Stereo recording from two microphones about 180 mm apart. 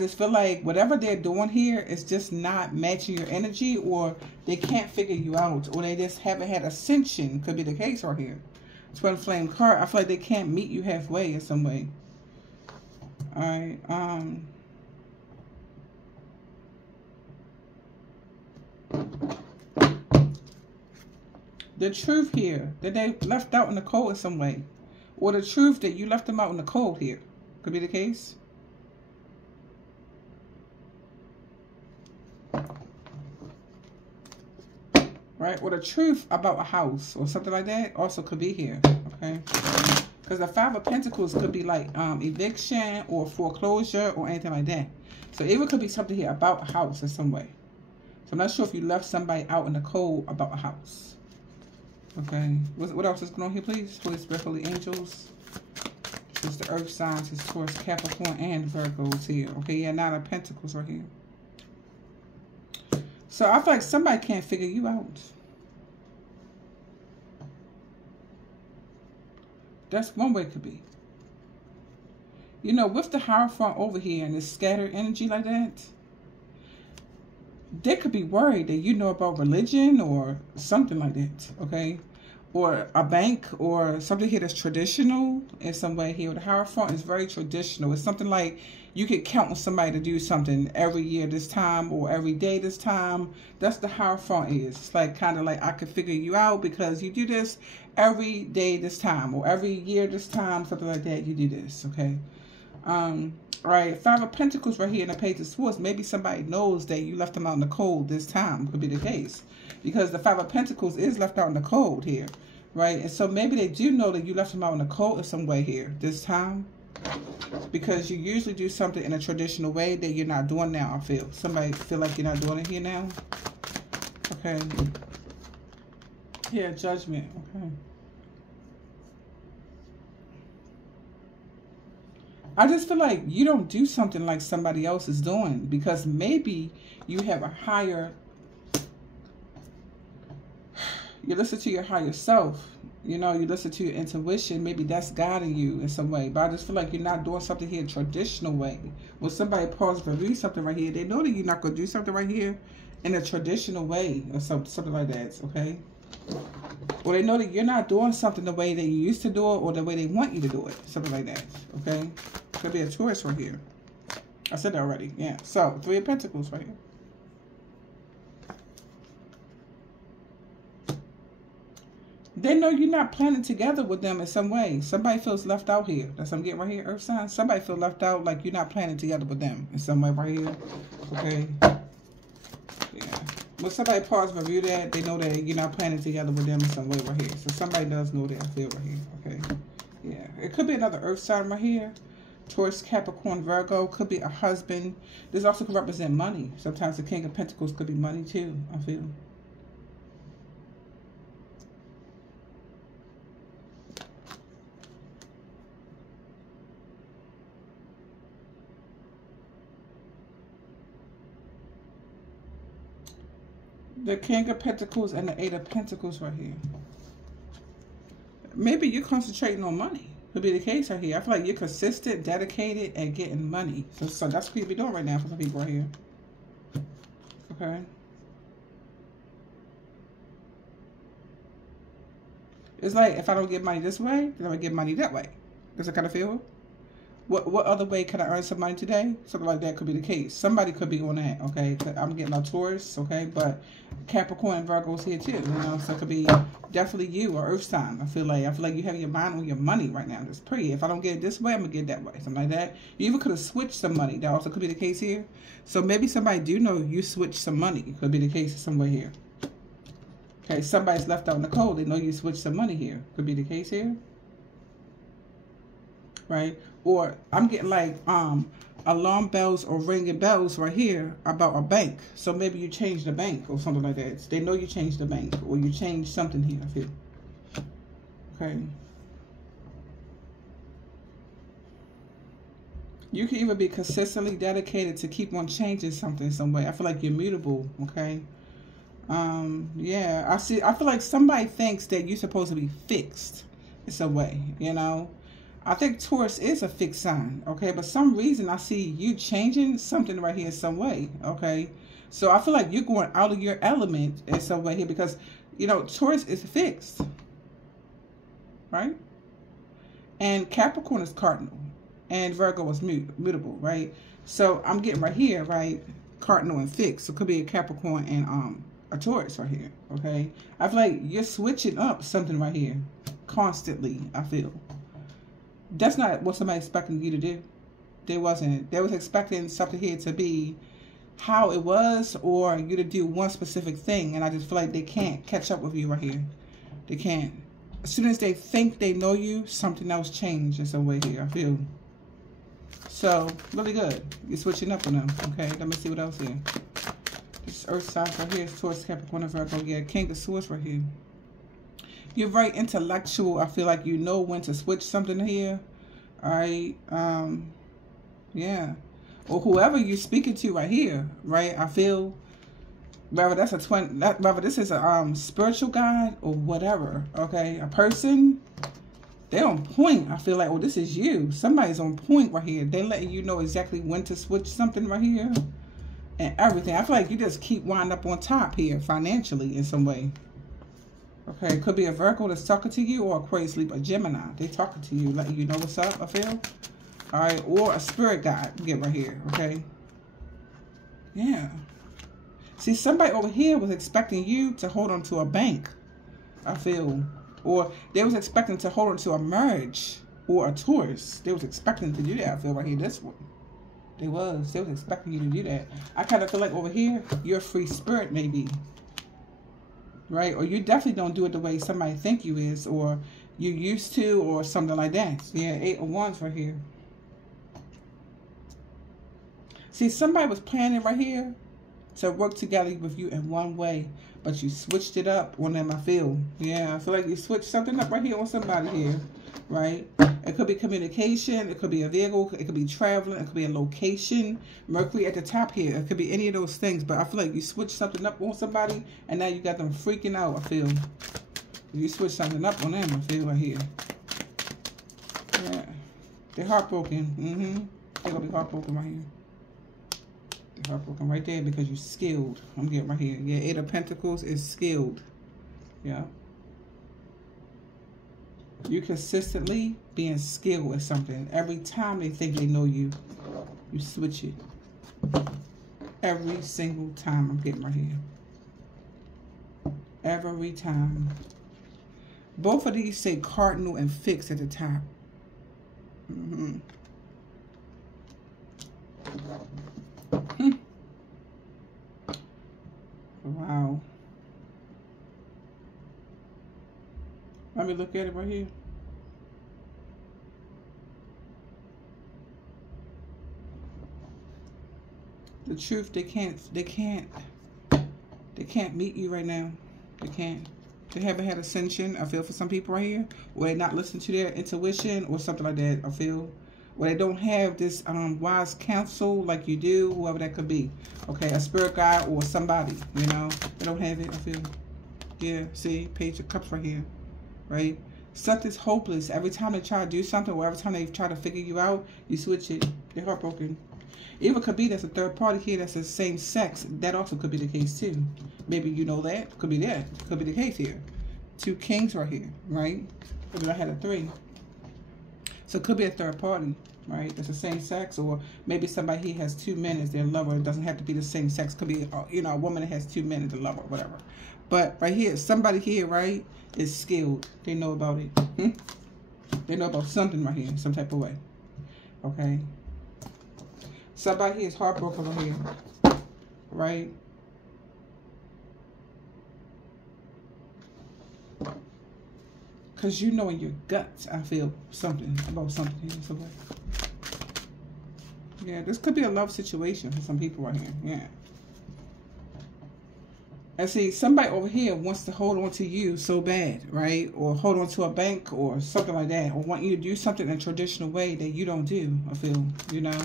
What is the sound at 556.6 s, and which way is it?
Speech, 30° right (ahead or behind).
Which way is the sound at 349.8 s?
40° right (ahead or behind).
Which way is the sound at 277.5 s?
Centre (ahead or behind).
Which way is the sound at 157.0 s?
35° right (ahead or behind).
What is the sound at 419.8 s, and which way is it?
Speech, 35° right (ahead or behind).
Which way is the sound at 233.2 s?
40° right (ahead or behind).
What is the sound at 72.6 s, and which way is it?
Speech, 35° right (ahead or behind).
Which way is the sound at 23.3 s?
40° right (ahead or behind).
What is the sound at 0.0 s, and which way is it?
Speech, 35° right (ahead or behind).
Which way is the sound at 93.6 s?
35° right (ahead or behind).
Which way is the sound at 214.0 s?
35° right (ahead or behind).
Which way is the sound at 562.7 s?
35° right (ahead or behind).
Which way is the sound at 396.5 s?
35° right (ahead or behind).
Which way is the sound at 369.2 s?
35° right (ahead or behind).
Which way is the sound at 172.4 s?
35° right (ahead or behind).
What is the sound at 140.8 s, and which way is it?
Speech, 35° right (ahead or behind).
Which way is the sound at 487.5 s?
30° right (ahead or behind).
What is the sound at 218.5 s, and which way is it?
Speech, 45° right (ahead or behind).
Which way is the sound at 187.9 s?
35° right (ahead or behind).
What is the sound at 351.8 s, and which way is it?
Speech, 35° right (ahead or behind).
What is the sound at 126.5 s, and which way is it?
Speech, 35° right (ahead or behind).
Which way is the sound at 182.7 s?
15° right (ahead or behind).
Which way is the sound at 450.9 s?
30° right (ahead or behind).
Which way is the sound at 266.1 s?
35° right (ahead or behind).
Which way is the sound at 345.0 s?
15° right (ahead or behind).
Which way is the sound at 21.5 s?
35° right (ahead or behind).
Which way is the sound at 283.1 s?
35° right (ahead or behind).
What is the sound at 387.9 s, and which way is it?
Speech, 35° right (ahead or behind).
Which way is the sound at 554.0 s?
30° right (ahead or behind).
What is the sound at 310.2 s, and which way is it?
Speech, 40° right (ahead or behind).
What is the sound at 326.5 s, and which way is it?
Speech, 35° right (ahead or behind).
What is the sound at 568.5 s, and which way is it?
Speech, 40° right (ahead or behind).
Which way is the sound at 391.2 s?
40° right (ahead or behind).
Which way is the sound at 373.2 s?
35° right (ahead or behind).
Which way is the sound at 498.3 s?
40° right (ahead or behind).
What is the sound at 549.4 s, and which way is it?
Speech, 35° right (ahead or behind).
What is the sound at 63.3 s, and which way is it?
Speech, 40° right (ahead or behind).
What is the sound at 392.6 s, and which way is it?
Speech, 40° right (ahead or behind).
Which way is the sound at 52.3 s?
40° right (ahead or behind).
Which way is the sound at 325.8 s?
35° right (ahead or behind).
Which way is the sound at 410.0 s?
35° right (ahead or behind).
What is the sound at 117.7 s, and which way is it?
Speech, 35° right (ahead or behind).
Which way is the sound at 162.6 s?
40° right (ahead or behind).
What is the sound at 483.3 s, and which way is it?
A woman's voice, 30° right (ahead or behind).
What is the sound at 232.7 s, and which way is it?
A man's voice, 40° right (ahead or behind).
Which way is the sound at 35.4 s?
40° right (ahead or behind).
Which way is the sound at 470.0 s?
35° right (ahead or behind).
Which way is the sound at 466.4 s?
40° right (ahead or behind).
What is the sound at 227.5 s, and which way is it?
Speech, 35° right (ahead or behind).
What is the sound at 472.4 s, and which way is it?
Speech, 40° right (ahead or behind).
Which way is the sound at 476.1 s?
40° right (ahead or behind).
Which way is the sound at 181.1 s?
20° right (ahead or behind).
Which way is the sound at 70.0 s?
35° right (ahead or behind).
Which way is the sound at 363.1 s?
35° right (ahead or behind).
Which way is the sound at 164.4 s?
40° right (ahead or behind).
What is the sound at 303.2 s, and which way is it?
Speech, 35° right (ahead or behind).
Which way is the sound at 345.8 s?
35° right (ahead or behind).